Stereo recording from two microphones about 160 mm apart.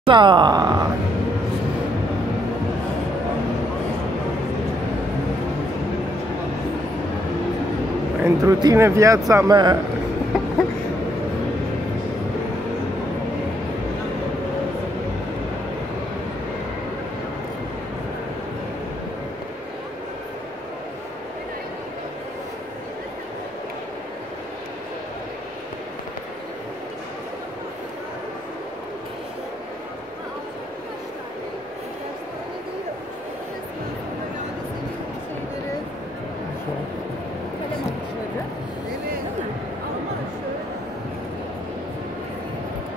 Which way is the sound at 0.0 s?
30° right (ahead or behind).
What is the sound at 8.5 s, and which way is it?
Speech, 20° right (ahead or behind).